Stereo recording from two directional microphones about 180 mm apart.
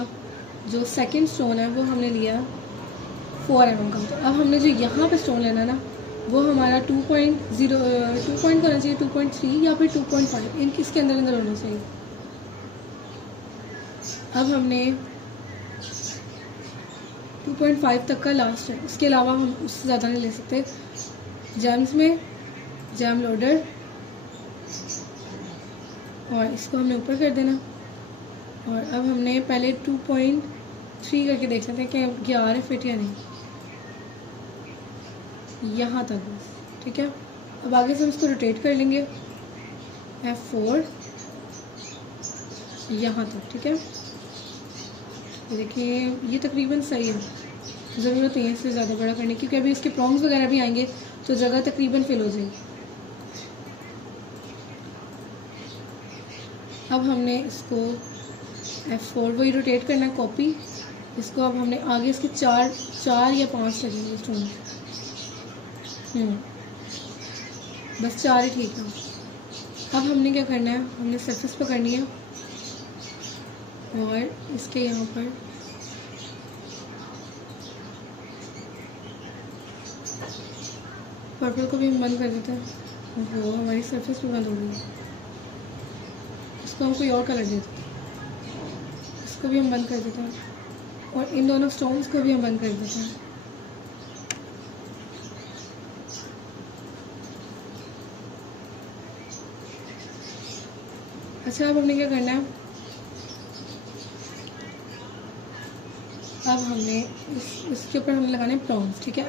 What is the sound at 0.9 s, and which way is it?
A woman's voice, 80° left.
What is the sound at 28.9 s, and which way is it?
A woman's voice, 80° left.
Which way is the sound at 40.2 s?
80° left.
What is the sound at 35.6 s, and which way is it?
A woman's voice, 75° left (ahead or behind).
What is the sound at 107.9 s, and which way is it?
A woman's voice, 80° left.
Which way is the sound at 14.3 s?
75° left (ahead or behind).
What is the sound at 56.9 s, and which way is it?
A woman's voice, 80° left.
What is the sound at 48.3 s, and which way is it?
A woman's voice, 80° left.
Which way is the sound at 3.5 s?
80° left.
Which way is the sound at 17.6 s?
80° left.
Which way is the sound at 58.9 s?
80° left.